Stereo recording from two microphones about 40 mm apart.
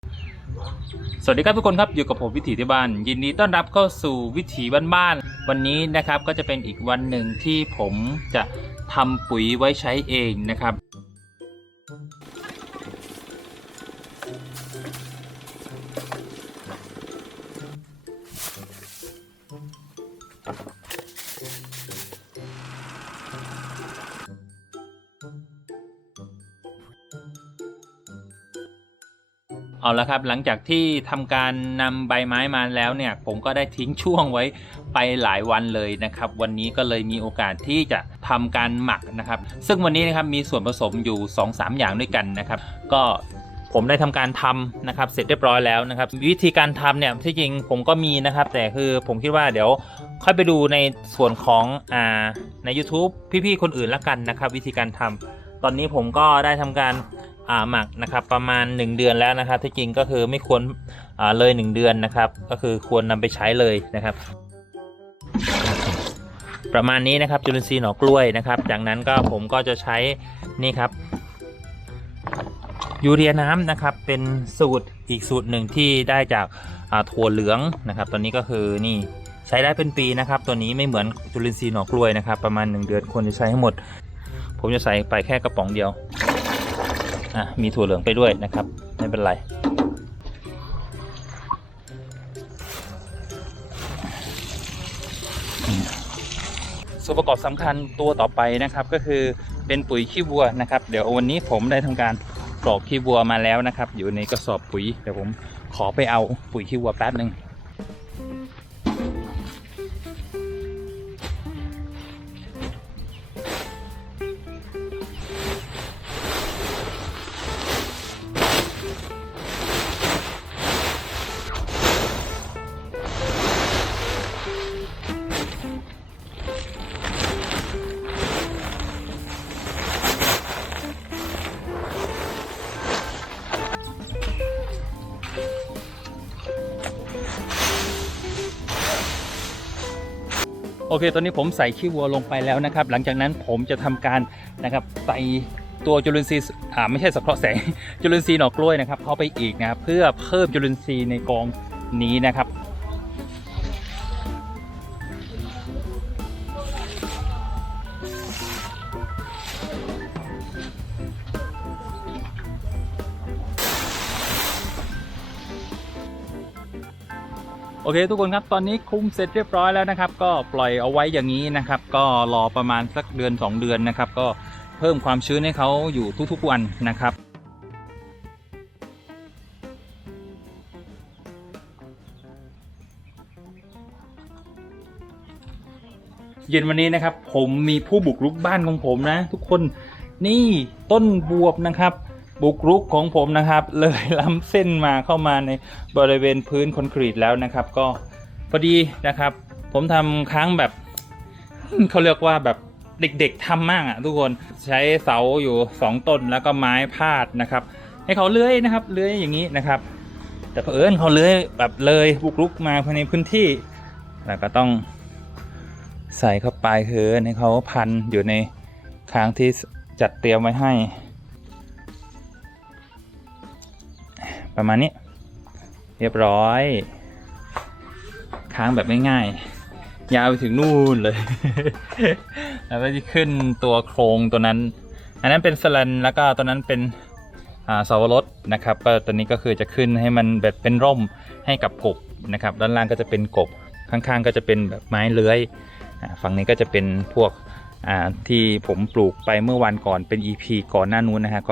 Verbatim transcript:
สวัสดีครับทุกคนครับอยู่กับผมวิถีที่บ้านยินดีต้อนรับเข้าสู่วิถีบ้านๆวันนี้นะครับก็จะเป็นอีกวันหนึ่งที่ผมจะทำปุ๋ยไว้ใช้เองนะครับเอาละครับหลังจากที่ทำการนำใบไม้มาแล้วเนี่ยผมก็ได้ทิ้งช่วงไว้ไปหลายวันเลยนะครับวันนี้ก็เลยมีโอกาสที่จะทำการหมักนะครับซึ่งวันนี้นะครับมีส่วนผสมอยู่ สองถึงสาม อย่างด้วยกันนะครับก็ผมได้ทำการทำนะครับเสร็จเรียบร้อยแล้วนะครับวิธีการทำเนี่ยที่จริงผมก็มีนะครับแต่คือผมคิดว่าเดี๋ยวค่อยไปดูในส่วนของอ่าใน YouTube พี่ๆคนอื่นละกันนะครับวิธีการทำตอนนี้ผมก็ได้ทำการหมักนะครับประมาณหนึ่งเดือนแล้วนะครับที่จริงก็คือไม่ควรเลยหนึ่งเดือนนะครับก็คือควรนำไปใช้เลยนะครับประมาณนี้นะครับจุลินทรีย์หน่อกล้วยนะครับจากนั้นก็ผมก็จะใช้นี่ครับยูเรียน้ำนะครับเป็นสูตรอีกสูตรหนึ่งที่ได้จากถั่วเหลืองนะครับตัวนี้ก็คือนี่ใช้ได้เป็นปีนะครับตัวนี้ไม่เหมือนจุลินทรีย์หน่อกล้วยนะครับประมาณหนึ่งเดือนควรจะใช้ให้หมดผมจะใส่ไปแค่กระป๋องเดียวอ่ะมีถั่วเหลืองไปด้วยนะครับไม่เป็นไรส่วนประกอบสำคัญตัวต่อไปนะครับก็คือเป็นปุ๋ยขี้วัวนะครับเดี๋ยววันนี้ผมได้ทำการกรอกขี้วัวมาแล้วนะครับอยู่ในกระสอบปุ๋ยเดี๋ยวผมขอไปเอาปุ๋ยขี้วัวแป๊บนึงโอเคตอนนี้ผมใส่ขี้วัวลงไปแล้วนะครับหลังจากนั้นผมจะทำการนะครับใส่ตัวจุลินทรีย์อ่าไม่ใช่สังเคราะห์แสงจุลินทรีย์หน่อกล้วยนะครับเข้าไปอีกนะครับเพื่อเพิ่มจุลินทรีย์ในกองนี้นะครับโอเคทุกคนครับตอนนี้คุมเสร็จเรียบร้อยแล้วนะครับก็ปล่อยเอาไว้อย่างนี้นะครับก็รอประมาณสักเดือนสองเดือนนะครับก็เพิ่มความชื้นให้เขาอยู่ทุกๆวันนะครับเย็นวันนี้นะครับผมมีผู้บุกรุกบ้านของผมนะทุกคนนี่ต้นบวบนะครับบุกรุกของผมนะครับเลยล้ำเส้นมาเข้ามาในบริเวณพื้นคอนกรีตแล้วนะครับก็พอดีนะครับผมทำครั้งแบบเขาเรียกว่าแบบเด็กๆทำมากอ่ะทุกคนใช้เสาอยู่สองต้นแล้วก็ไม้พาดนะครับให้เขาเลื้อยนะครับเลื้อยอย่างนี้นะครับแต่เผอิญเขาเลื้อยแบบเลยบุกรุกมาภายในพื้นที่แล้วก็ต้องใส่เข้าไปคือให้เขาพันอยู่ในครั้งที่จัดเตรียมไว้ให้ประมาณนี้เรียบร้อยค้างแบบง่ายๆยาวไปถึงนู่นเลย แล้วก็จะขึ้นตัวโครงตัวนั้นอันนั้นเป็นสแลนแล้วก็ตัวนั้นเป็นเสาวรสนะครับก็ตัวนี้ก็คือจะขึ้นให้มันแบบเป็นร่มให้กับกบนะครับด้านล่างก็จะเป็นกบข้างๆก็จะเป็นแบบไม้เลื้อยฝั่งนี้ก็จะเป็นพวกที่ผมปลูกไปเมื่อวันก่อนเป็น อี พี ก่อนหน้านู้นนะฮะ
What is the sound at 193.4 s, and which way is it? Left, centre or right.
Speech, centre.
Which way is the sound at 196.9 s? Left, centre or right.
Right.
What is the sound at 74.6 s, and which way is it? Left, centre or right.
Speech, right.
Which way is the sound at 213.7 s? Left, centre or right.
Right.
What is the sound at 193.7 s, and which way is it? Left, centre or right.
Speech, right.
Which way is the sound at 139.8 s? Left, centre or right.
Centre.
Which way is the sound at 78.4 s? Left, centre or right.
Right.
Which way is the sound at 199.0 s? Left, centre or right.
Left.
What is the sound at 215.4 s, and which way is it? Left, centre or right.
Music, right.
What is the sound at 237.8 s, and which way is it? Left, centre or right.
Speech, centre.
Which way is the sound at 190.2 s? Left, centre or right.
Right.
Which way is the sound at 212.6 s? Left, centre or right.
Right.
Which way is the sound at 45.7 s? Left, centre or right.
Centre.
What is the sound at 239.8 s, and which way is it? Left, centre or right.
Speech, centre.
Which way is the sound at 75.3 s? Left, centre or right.
Right.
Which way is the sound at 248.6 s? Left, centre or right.
Centre.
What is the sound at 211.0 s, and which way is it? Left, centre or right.
Speech, right.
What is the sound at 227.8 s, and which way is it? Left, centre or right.
Music, right.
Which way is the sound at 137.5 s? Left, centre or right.
Centre.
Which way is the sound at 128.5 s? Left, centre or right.
Right.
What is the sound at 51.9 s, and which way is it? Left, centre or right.
Speech, right.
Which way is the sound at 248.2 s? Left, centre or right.
Right.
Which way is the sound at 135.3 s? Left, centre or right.
Centre.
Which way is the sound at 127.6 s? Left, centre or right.
Centre.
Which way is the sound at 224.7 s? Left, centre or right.
Right.